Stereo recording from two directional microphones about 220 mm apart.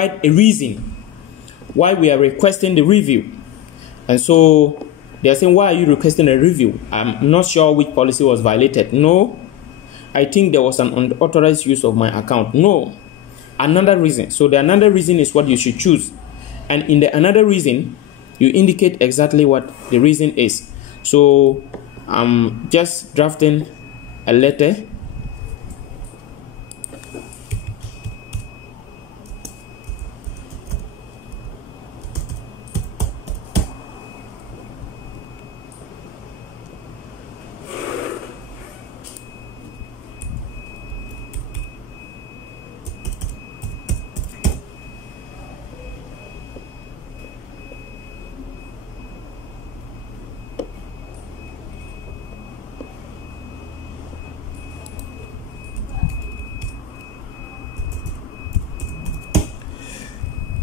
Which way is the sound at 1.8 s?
35° left (ahead or behind).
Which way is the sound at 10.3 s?
35° left (ahead or behind).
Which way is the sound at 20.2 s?
30° left (ahead or behind).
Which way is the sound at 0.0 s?
35° left (ahead or behind).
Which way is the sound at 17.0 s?
30° left (ahead or behind).